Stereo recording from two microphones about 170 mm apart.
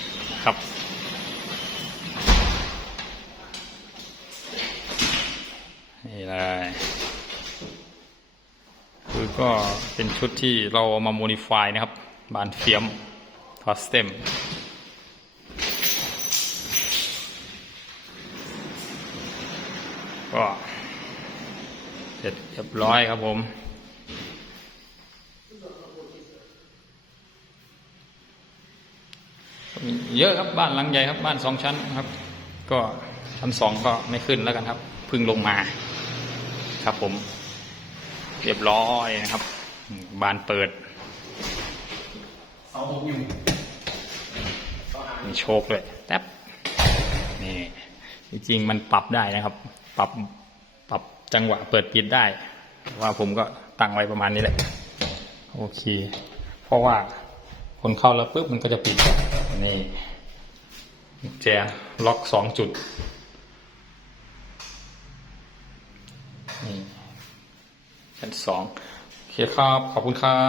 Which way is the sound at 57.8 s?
30° right (ahead or behind).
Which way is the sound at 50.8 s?
30° left (ahead or behind).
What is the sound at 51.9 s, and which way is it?
A man's voice, 15° left (ahead or behind).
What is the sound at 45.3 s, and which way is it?
A man's voice, centre (ahead or behind).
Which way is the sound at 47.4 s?
Centre (ahead or behind).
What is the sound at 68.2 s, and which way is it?
Speech, centre (ahead or behind).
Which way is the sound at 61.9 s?
Centre (ahead or behind).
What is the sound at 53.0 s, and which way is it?
A man's voice, 10° right (ahead or behind).